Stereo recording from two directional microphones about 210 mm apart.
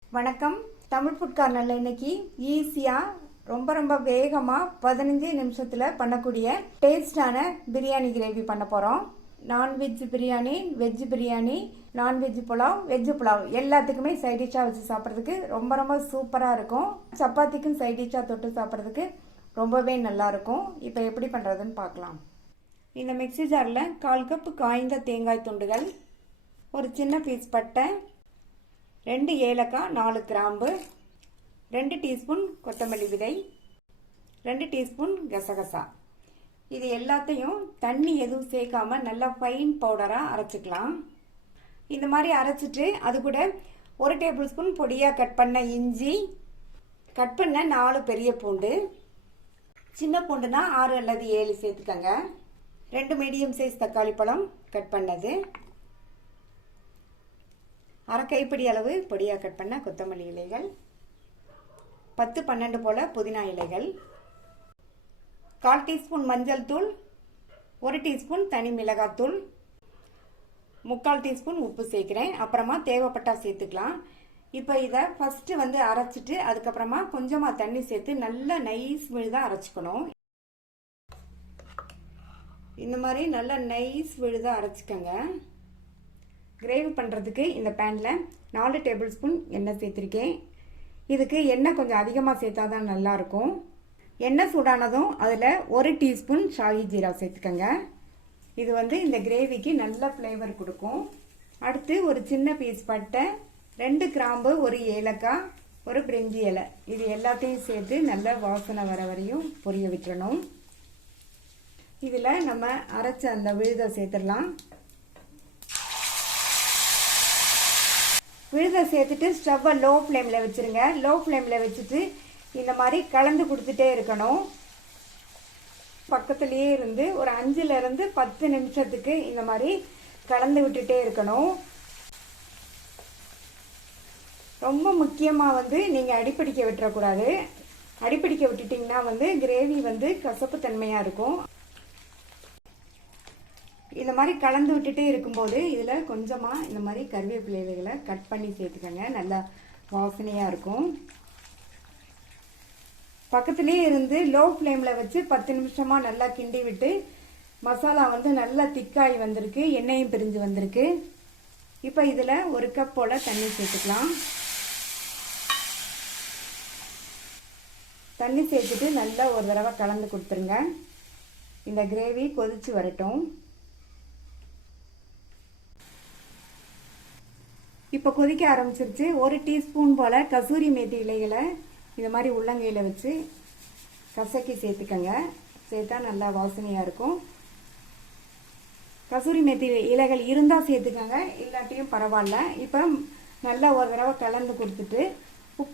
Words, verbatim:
வணக்கம். தமிழ் ஃபுட் கார்னரில் இன்னைக்கு ஈஸியாக ரொம்ப ரொம்ப வேகமாக பதினஞ்சு நிமிஷத்தில் பண்ணக்கூடிய டேஸ்டான பிரியாணி கிரேவி பண்ண போகிறோம். Non veg biryani, veg biryani, non veg pulao, veg pulao எல்லாத்துக்குமே சைட் டிஷ்ஷாக வச்சு சாப்பிட்றதுக்கு ரொம்ப ரொம்ப சூப்பராக இருக்கும். சப்பாத்திக்கும் சைட் டிஷ்ஷாக தொட்டு சாப்பிட்றதுக்கு ரொம்பவே நல்லாயிருக்கும். இப்போ எப்படி பண்ணுறதுன்னு பார்க்கலாம். இந்த மிக்சி ஜாரில் கால் கப்பு காய்ந்த தேங்காய் துண்டுகள், ஒரு சின்ன பீஸ் பட்டை, ரெண்டு ஏலக்காய், நாலு கிராம்பு, ரெண்டு டீஸ்பூன் கொத்தமல்லி விதை, ரெண்டு டீஸ்பூன் கசகசா, இது எல்லாத்தையும் தண்ணி எதுவும் சேர்க்காம நல்லா ஃபைன் பவுடராக அரைச்சிக்கலாம். இந்த மாதிரி அரைச்சிட்டு அது கூட ஒரு டேபிள் ஸ்பூன் பொடியாக கட் பண்ண இஞ்சி, கட் பண்ண நாலு பெரிய பூண்டு, சின்ன பூண்டுனா ஆறு அல்லது ஏழு சேர்த்துக்கங்க, ரெண்டு மீடியம் சைஸ் தக்காளி பழம் கட் பண்ணது, அரை கைப்பிடி அளவு பொடியாக கட் பண்ண கொத்தமல்லி இலைகள், பத்து பன்னெண்டு போல் புதினா இலைகள், கால் டீஸ்பூன் மஞ்சள் தூள், ஒரு டீஸ்பூன் தனி மிளகாத்தூள், முக்கால் டீஸ்பூன் உப்பு சேர்க்குறேன். அப்புறமா தேவைப்பட்டா சேர்த்துக்கலாம். இப்போ இதை ஃபஸ்ட்டு வந்து அரைச்சிட்டு அதுக்கப்புறமா கொஞ்சமாக தண்ணி சேர்த்து நல்லா நைஸ் விழுதாக அரைச்சிக்கணும். இந்த மாதிரி நல்லா நைஸ் விழுதாக அரைச்சிக்கங்க. கிரேவி பண்ணுறதுக்கு இந்த பேனில் நாலு டேபிள் ஸ்பூன் எண்ணெய் சேர்த்துருக்கேன். இதுக்கு எண்ணெய் கொஞ்சம் அதிகமாக சேர்த்தா தான் நல்லாயிருக்கும். எண்ணெய் சூடானதும் அதில் ஒரு டீஸ்பூன் ஷாஹி ஜீரா சேர்த்துக்கங்க. இது வந்து இந்த கிரேவிக்கு நல்ல ஃப்ளேவர் கொடுக்கும். அடுத்து ஒரு சின்ன பீஸ் பட்டை, ரெண்டு கிராம்பு, ஒரு ஏலக்காய், ஒரு பிரிஞ்சி இலை, இது எல்லாத்தையும் சேர்த்து நல்ல வாசனை வர வரையும் பொரிய விட்டுறணும். இதில் நம்ம அரைச்ச அந்த விழுதை சேர்த்துடலாம். விழுதை சேர்த்துட்டு ஸ்டவ்வை லோ ஃப்ளேமில் வச்சுருங்க. லோ ஃப்ளேமில் வச்சுட்டு இந்த மாதிரி கலந்து கொடுத்துட்டே இருக்கணும். பக்கத்துலேயே இருந்து ஒரு அஞ்சுலேருந்து பத்து நிமிஷத்துக்கு இந்த மாதிரி கலந்து விட்டுட்டே இருக்கணும். ரொம்ப முக்கியமாக வந்து நீங்கள் அடிப்பிடிக்க விட்டுறக்கூடாது. அடிப்பிடிக்க விட்டுட்டிங்கன்னா வந்து கிரேவி வந்து கசப்பு தன்மையாக இருக்கும். இந்த மாதிரி கலந்து விட்டுட்டே இருக்கும்போது இதில் கொஞ்சமாக இந்த மாதிரி கருவேப்பிலைகளை கட் பண்ணி சேர்த்துக்கங்க. நல்லா வாசனையாக இருக்கும். பக்கத்துலேயே இருந்து லோ ஃப்ளேமில் வச்சு பத்து நிமிஷமாக நல்லா கிண்டி விட்டு மசாலா வந்து நல்லா திக்காகி வந்திருக்கு, எண்ணெயும் பிரிஞ்சு வந்திருக்கு. இப்போ இதில் ஒரு கப் போல் தண்ணி சேர்த்துக்கலாம். தண்ணி சேர்த்துட்டு நல்லா ஒரு தடவை கலந்து கொடுத்துருங்க. இந்த கிரேவி கொதிச்சு வரட்டும். இப்போ கொதிக்க ஆரம்பிச்சிருச்சு. ஒரு டீஸ்பூன் போல் கசூரி மேத்தி இலைகளை இந்த மாதிரி உள்ளங்கையில் வச்சு கசக்கி சேர்த்துக்கங்க. சேர்த்தா நல்லா வாசனையாக இருக்கும். கசூரி மேத்தி இலைகள் இருந்தால் சேர்த்துக்கங்க, இல்லாட்டியும் பரவாயில்ல. இப்போ நல்லா ஒரு தடவை கலந்து கொடுத்துட்டு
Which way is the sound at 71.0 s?
40° right (ahead or behind).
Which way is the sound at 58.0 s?
35° right (ahead or behind).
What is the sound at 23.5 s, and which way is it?
A woman's voice, 30° right (ahead or behind).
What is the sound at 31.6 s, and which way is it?
A woman's voice, 40° right (ahead or behind).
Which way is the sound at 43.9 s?
40° right (ahead or behind).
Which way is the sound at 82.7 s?
40° right (ahead or behind).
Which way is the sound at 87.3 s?
40° right (ahead or behind).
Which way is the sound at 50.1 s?
40° right (ahead or behind).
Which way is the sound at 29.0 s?
40° right (ahead or behind).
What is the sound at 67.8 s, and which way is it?
A woman's voice, 40° right (ahead or behind).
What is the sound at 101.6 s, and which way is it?
Speech, 40° right (ahead or behind).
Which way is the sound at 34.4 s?
40° right (ahead or behind).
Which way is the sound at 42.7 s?
40° right (ahead or behind).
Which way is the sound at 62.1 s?
35° right (ahead or behind).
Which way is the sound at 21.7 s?
20° right (ahead or behind).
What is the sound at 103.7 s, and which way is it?
Speech, 45° right (ahead or behind).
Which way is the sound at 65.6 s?
40° right (ahead or behind).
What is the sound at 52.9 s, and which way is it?
A woman's voice, 40° right (ahead or behind).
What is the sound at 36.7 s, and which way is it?
A woman's voice, 40° right (ahead or behind).